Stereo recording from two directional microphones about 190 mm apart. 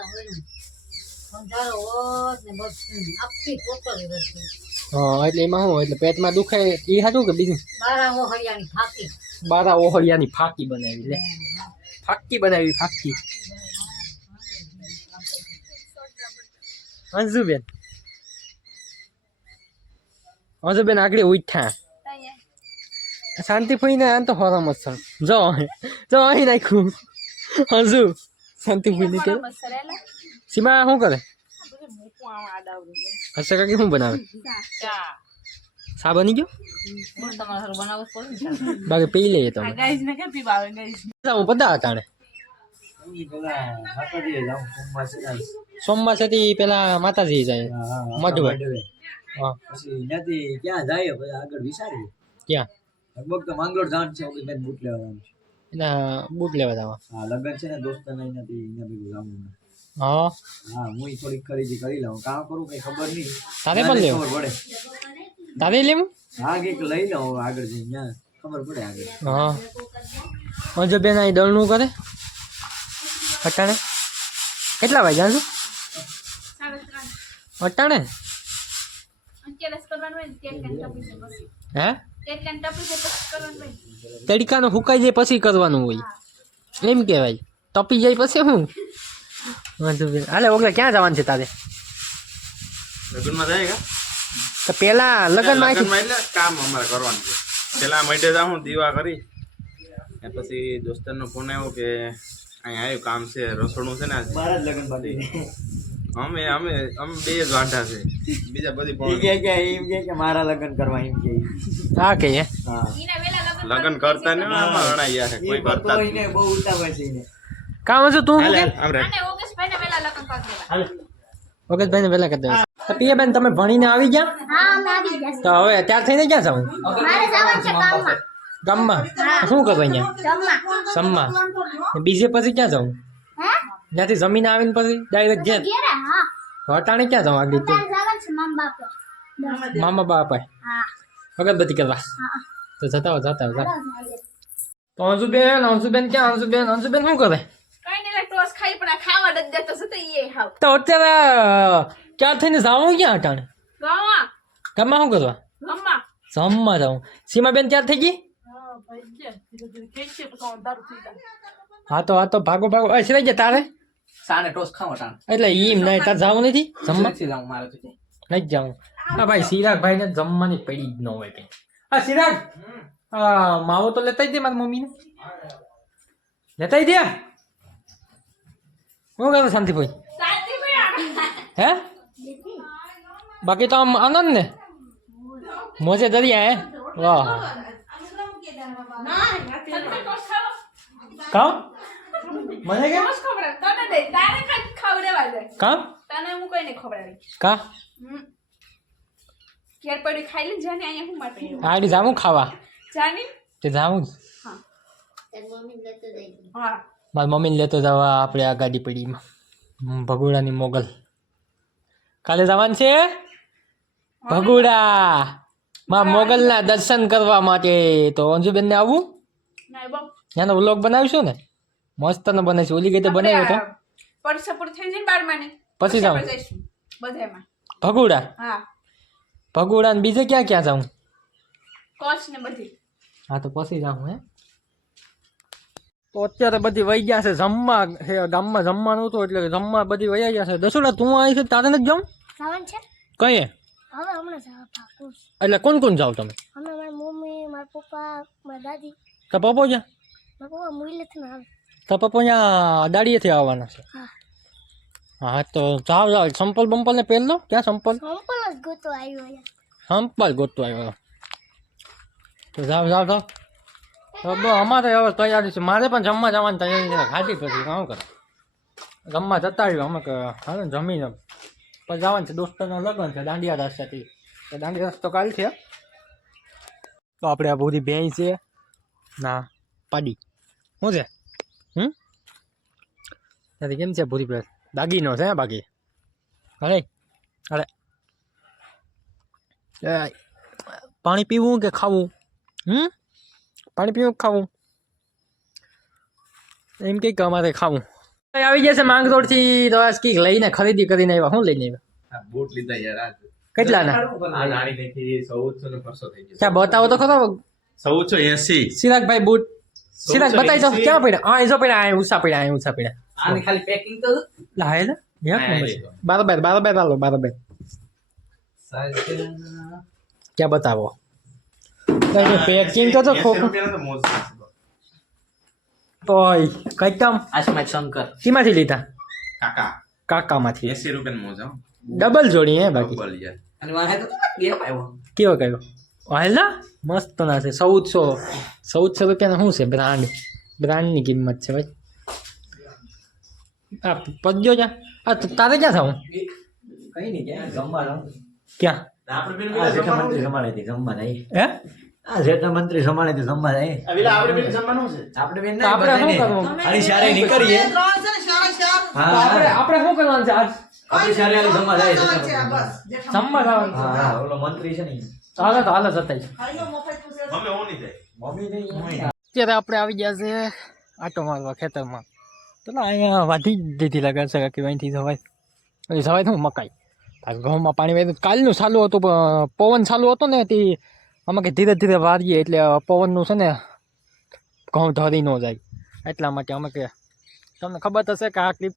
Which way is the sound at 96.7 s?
5° right (ahead or behind).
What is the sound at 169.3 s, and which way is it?
Speech, 35° left (ahead or behind).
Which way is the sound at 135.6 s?
10° left (ahead or behind).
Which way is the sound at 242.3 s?
Centre (ahead or behind).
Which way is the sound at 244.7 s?
25° right (ahead or behind).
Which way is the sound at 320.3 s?
20° right (ahead or behind).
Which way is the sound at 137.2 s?
35° right (ahead or behind).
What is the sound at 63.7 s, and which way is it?
Speech, 35° right (ahead or behind).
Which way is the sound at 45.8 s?
30° right (ahead or behind).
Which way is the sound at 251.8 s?
30° right (ahead or behind).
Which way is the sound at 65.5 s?
35° right (ahead or behind).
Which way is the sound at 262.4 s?
30° right (ahead or behind).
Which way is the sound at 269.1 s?
5° left (ahead or behind).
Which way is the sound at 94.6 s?
15° right (ahead or behind).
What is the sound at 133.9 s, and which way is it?
Speech, 35° right (ahead or behind).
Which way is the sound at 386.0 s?
10° left (ahead or behind).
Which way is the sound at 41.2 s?
25° right (ahead or behind).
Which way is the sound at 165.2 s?
25° right (ahead or behind).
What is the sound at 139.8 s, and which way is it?
Speech, 35° right (ahead or behind).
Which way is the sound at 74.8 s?
15° right (ahead or behind).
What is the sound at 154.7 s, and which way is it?
Speech, 30° right (ahead or behind).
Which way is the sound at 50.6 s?
Centre (ahead or behind).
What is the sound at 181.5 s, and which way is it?
Speech, 20° right (ahead or behind).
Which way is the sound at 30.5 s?
25° right (ahead or behind).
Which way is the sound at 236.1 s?
10° left (ahead or behind).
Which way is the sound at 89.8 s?
20° right (ahead or behind).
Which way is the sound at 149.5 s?
10° left (ahead or behind).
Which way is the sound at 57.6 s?
5° left (ahead or behind).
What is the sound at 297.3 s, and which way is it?
Speech, centre (ahead or behind).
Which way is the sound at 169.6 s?
15° left (ahead or behind).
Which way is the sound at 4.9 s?
25° right (ahead or behind).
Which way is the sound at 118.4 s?
55° left (ahead or behind).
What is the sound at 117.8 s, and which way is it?
A man's voice, 10° right (ahead or behind).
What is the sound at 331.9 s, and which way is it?
Speech, 20° right (ahead or behind).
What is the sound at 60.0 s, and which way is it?
Speech, 30° right (ahead or behind).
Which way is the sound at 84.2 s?
30° right (ahead or behind).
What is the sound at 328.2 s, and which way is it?
Speech, 15° right (ahead or behind).